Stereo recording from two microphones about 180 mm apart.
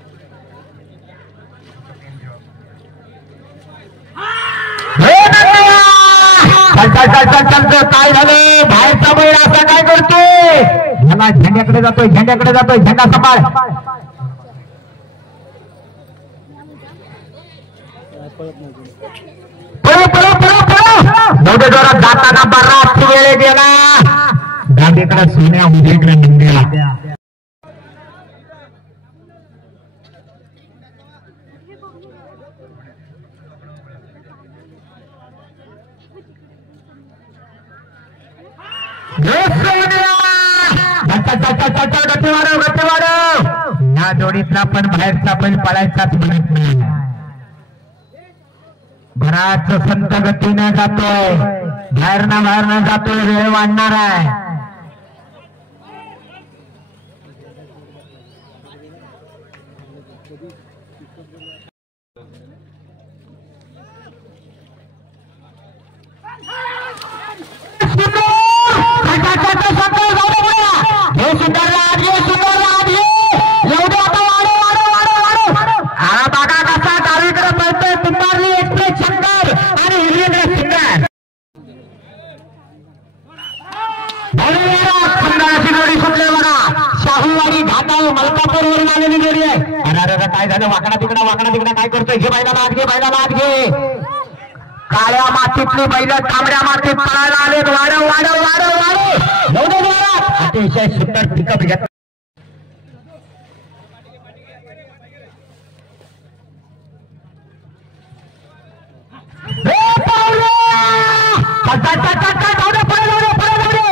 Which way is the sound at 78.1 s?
30° right (ahead or behind).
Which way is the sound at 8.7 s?
35° left (ahead or behind).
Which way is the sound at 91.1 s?
40° left (ahead or behind).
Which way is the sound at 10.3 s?
35° left (ahead or behind).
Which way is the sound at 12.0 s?
25° left (ahead or behind).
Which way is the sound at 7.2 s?
25° left (ahead or behind).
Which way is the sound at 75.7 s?
Centre (ahead or behind).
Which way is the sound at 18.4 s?
30° left (ahead or behind).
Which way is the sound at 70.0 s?
25° left (ahead or behind).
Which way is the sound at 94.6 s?
15° left (ahead or behind).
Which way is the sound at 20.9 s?
10° left (ahead or behind).